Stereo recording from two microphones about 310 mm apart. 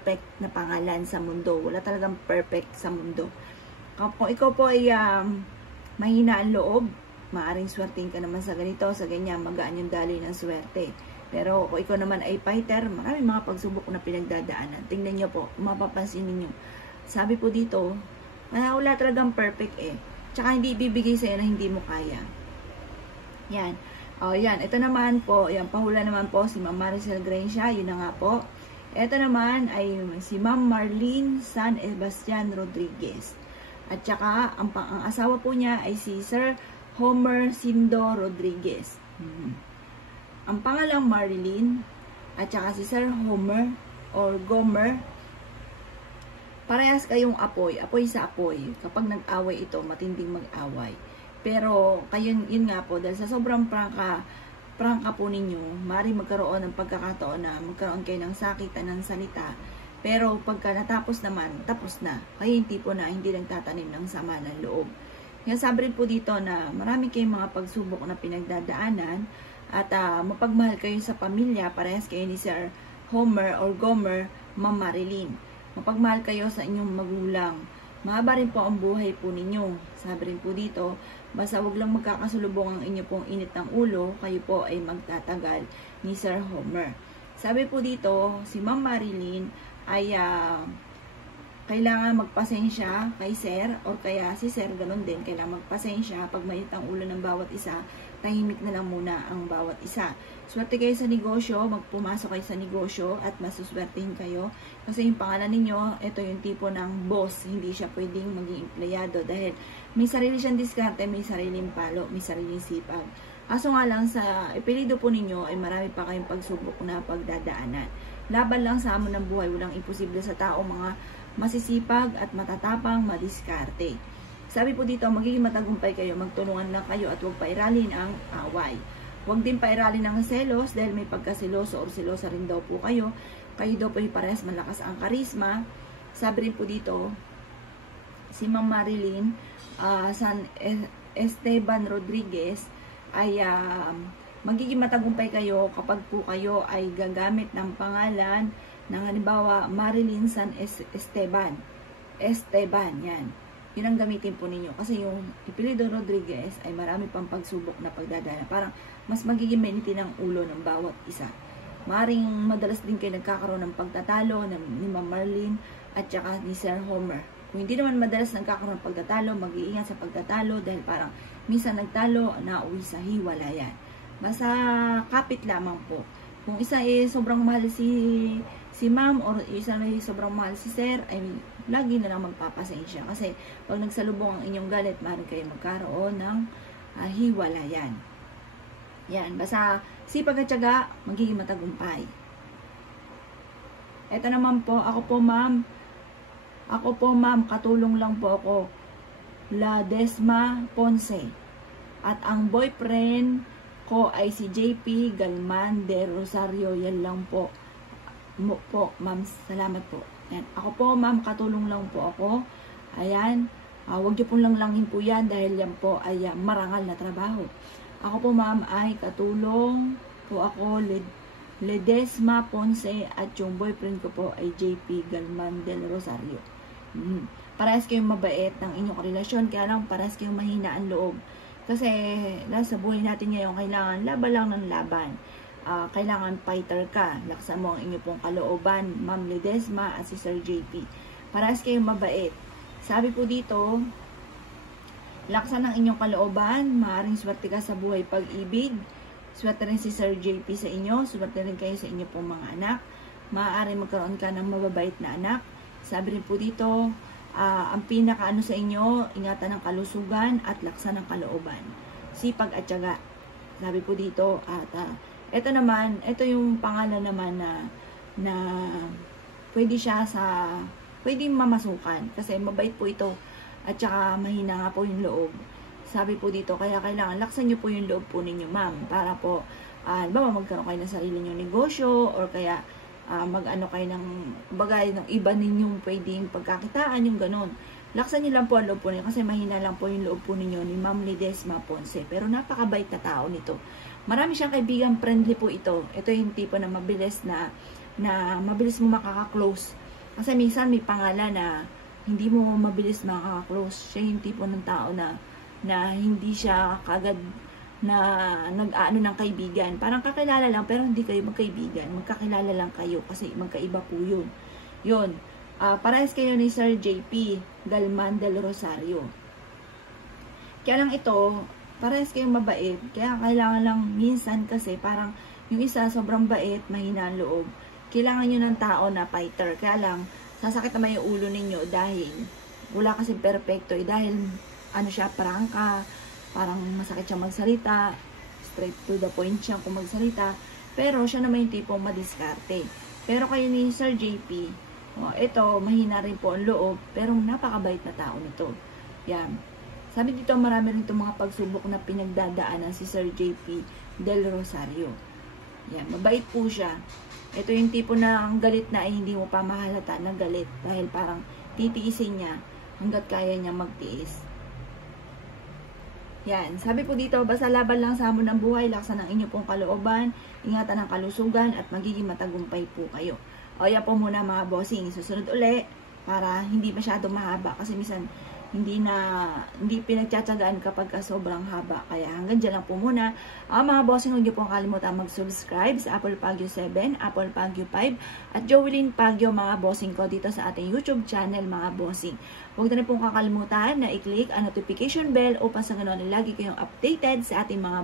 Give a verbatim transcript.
perfect na pangalan sa mundo. Wala talagang perfect sa mundo. Kung ikaw po ay um, mahina ang loob, maaring swertein ka naman sa ganito, sa ganyan, magaan yung daloy ng swerte. Pero kung ikaw naman ay fighter, maraming mga pagsubok na pinagdadaanan. Tingnan nyo po, mapapansin ninyo. Sabi po dito, wala talagang perfect eh. Tsaka hindi ibibigay sa'yo na hindi mo kaya. Yan. O, yan. Ito naman po, yan, pahula naman po si Ma'am Maricel Gracia. Yun na nga po. Ito naman ay si Ma'am Marlene San Sebastian Rodriguez. At saka, ang, ang asawa po niya ay si Sir Homer Sindo Rodriguez. Hmm. Ang pangalang Marilyn at saka si Sir Homer or Gomer, parehas kayong apoy. Apoy sa apoy. Kapag nag-away ito, matinding mag-away. Pero, kayo, yun nga po, dahil sa sobrang prangka, prangka po ninyo, maaaring magkaroon ng pagkakataon na magkaroon kayo ng sakitan ng salita. Pero, pagka natapos naman, tapos na. Kaya hindi po na, hindi nagtatanim ng sama ng loob. Kaya sabi rin po dito na marami kayong mga pagsubok na pinagdadaanan at uh, mapagmahal kayo sa pamilya, parehas kayo ni Sir Homer or Gomer, Ma'am Marilyn. Mapagmahal kayo sa inyong magulang. Mahaba rin po ang buhay po ninyo. Sabi rin po dito, basta wag lang magkakasulubong ang inyo pong init ng ulo, kayo po ay magtatagal ni Sir Homer. Sabi po dito, si Ma'am Marilyn ay uh, kailangan magpasensya kay Sir, or kaya si Sir, ganun din, kailangan magpasensya pag mainit ang ulo ng bawat isa, tahimik na lang muna ang bawat isa. Swerte kayo sa negosyo, magpumasok kayo sa negosyo at masuswertehin kayo. Kasi yung pangalan ninyo, ito yung tipo ng boss, hindi siya pwedeng maging empleyado dahil may sarili siyang diskarte, may sariling palo, may sariling sipag. Kaso nga lang sa ipilido po ninyo ay marami pa kayong pagsubok na pagdadaanan. Laban lang sa amon ng buhay, walang imposible sa tao, mga masisipag at matatapang madiskarte. Sabi po dito, magiging matagumpay kayo, magtulungan lang kayo at huwag pairalin ang away. Huwag din pairalin ang selos dahil may pagkasiloso o silosa rin daw po kayo. Kayo daw po yung parehas malakas ang karisma. Sabi rin po dito, si Ma'am Marilyn uh, San Esteban Rodriguez ay uh, magiging matagumpay kayo kapag po kayo ay gagamit ng pangalan ng halimbawa Marilyn San Esteban. Esteban, yan. Yun ang gamitin po ninyo. Kasi yung Ipilido Rodriguez ay marami pang pagsubok na pagdadala. Parang mas magiging mainitin ang ulo ng bawat isa. Maring madalas din kayo nagkakaroon ng pagtatalo ng ni Ma'am Marlene at saka ni Sir Homer. Kung hindi naman madalas nagkakaroon ng pagtatalo, mag-iingat sa pagtatalo dahil parang minsan nagtalo, nauwi sa hiwalayan. Basta kapit lamang po. Kung isa ay sobrang mahal si si ma'am or isa na sobrang mahal si sir, ay lagi na lang magpapasensya. Kasi pag nagsalubong ang inyong galit, maaaring kayo magkaroon ng uh, hiwalayan. Yan. Basta sipag at tiyaga, magiging matagumpay. Ito naman po, ako po ma'am, ako po ma'am, katulong lang po ako. Ledesma Ponce. At ang boyfriend ko ay si J P Galman de Rosario. Yan lang po. Mo po, ma'am. Salamat po. Ayan. Ako po, ma'am, katulong lang po ako. Ayan. Uh, huwag niyo pong langlangin po yan dahil yan po ay uh, marangal na trabaho. Ako po, ma'am, ay katulong po ako, Led Ledesma Ponce, at yung boyfriend ko po ay J P Galman del Rosario. Hmm. Parehas kayong mabait ng inyong relasyon, kaya lang parehas kayong mahina ang loob. Kasi nasa buhay natin ngayon, kailangan laban lang ng laban. Uh, kailangan fighter ka. Laksan mo ang inyong pong kalooban, Ma'am Ledesma at si Sir J P. Parehas kayong mabait. Sabi po dito, laksan ang inyong kalooban, maaaring swerte ka sa buhay pag-ibig. Swerte rin si Sir J P sa inyo. Swerte rin kayo sa inyo pong mga anak. Maaari magkaroon ka ng mababait na anak. Sabi rin po dito, uh, ang pinakaano sa inyo, ingatan ng kalusugan at laksan ng kalooban. Sipag at tiyaga. Sabi po dito, at uh, ito naman, ito yung pangalan naman na, na pwede siya sa, pwedeng mamasukan. Kasi mabait po ito. At saka mahina nga po yung loob. Sabi po dito, kaya kailangan laksan nyo po yung loob po ninyo, ma'am. Para po, uh, ba magkaroon kayo ng sarili nyong negosyo, or kaya uh, mag-ano kayo ng bagay ng iba ninyong pwedeng pagkakitaan, yung ganon. Laksan nyo lang po ang loob po ninyo, kasi mahina lang po yung loob po ninyo ni Ma'am Ledesma Ponce. Pero napakabait na tao nito. Marami siyang kaibigan, friendly po ito. Ito yung tipo na mabilis na, na mabilis mo makaka-close. Kasi minsan may pangalan na hindi mo mabilis makaka-close. Siya yung tipo ng tao na na hindi siya kagad na nag-ano ng kaibigan. Parang kakilala lang, pero hindi kayo magkaibigan. Magkakilala lang kayo kasi magkaiba po yun. Yun. Uh, parehas kayo ni Sir J P Galman del Rosario. Kaya lang ito, parehas kayong mabait. Kaya kailangan lang minsan kasi parang yung isa sobrang bait, mahina ang loob. Kailangan nyo ng tao na fighter. Kaya lang, sasakit naman yung ulo ninyo dahil wala kasi perfecto eh. Dahil ano siya, prangka, parang masakit siya magsalita, straight to the point siya kung magsalita, pero siya naman yung tipong madiskarte. Pero kayo ni Sir J P, oh, ito, mahina rin po ang loob, pero napakabait na tao nito. Yan. Sabi dito, marami rin itong mga pagsubok na pinagdadaanan si Sir J P del Rosario. Yan, mabait po siya. Ito yung tipo na ang galit na ay hindi mo pa mahalata na galit, dahil parang titiisin niya hanggat kaya niya magtiis. Yan. Sabi po dito, basta laban lang sa hamon ng buhay, laksan ang inyo pong kalooban, ingatan ang kalusugan, at magiging matagumpay po kayo. O yan po muna mga bossing. Susunod uli, para hindi masyado mahaba. Kasi minsan, hindi na, hindi pinagtsatsagaan kapag ka sobrang haba. Kaya hanggang dyan lang po muna. O mga bossing, huwag niyo pong kalimutan mag-subscribe sa Apple Pagyo seven, Apple Pagyo five, at Joelyn Pagyo mga bossing ko dito sa ating YouTube channel mga bossing. Huwag na rin pong kakalimutan na i-click ang notification bell upang sa ganoon lagi kayong updated sa ating mga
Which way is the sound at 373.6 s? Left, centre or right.
Right.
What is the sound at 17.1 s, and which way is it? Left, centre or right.
A man's voice, right.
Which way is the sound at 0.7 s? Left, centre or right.
Right.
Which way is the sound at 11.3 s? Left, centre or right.
Right.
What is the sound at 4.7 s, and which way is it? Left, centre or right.
A man's voice, right.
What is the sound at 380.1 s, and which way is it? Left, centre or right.
A woman's voice, right.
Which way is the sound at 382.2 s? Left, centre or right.
Right.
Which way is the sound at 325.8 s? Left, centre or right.
Right.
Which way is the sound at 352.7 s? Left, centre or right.
Right.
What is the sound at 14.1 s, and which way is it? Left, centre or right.
A man's voice, right.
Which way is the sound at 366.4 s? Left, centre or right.
Right.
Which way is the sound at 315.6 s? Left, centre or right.
Right.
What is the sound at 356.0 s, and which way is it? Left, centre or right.
A woman's voice, right.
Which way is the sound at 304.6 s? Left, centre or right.
Right.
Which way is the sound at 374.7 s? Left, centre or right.
Right.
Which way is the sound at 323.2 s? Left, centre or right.
Right.